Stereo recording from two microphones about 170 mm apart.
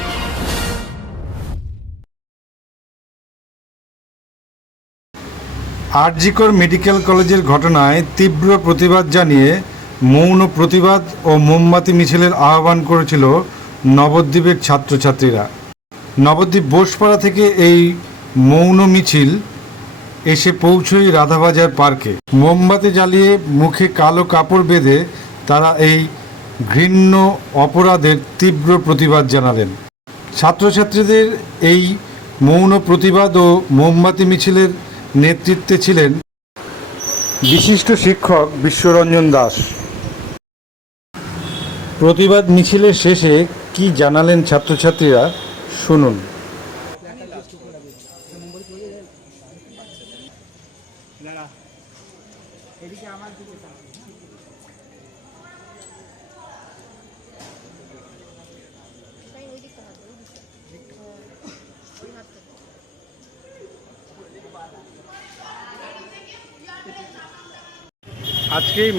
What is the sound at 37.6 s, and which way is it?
Speech, 25° left (ahead or behind).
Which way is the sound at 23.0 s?
30° left (ahead or behind).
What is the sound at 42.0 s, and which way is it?
Speech, 35° left (ahead or behind).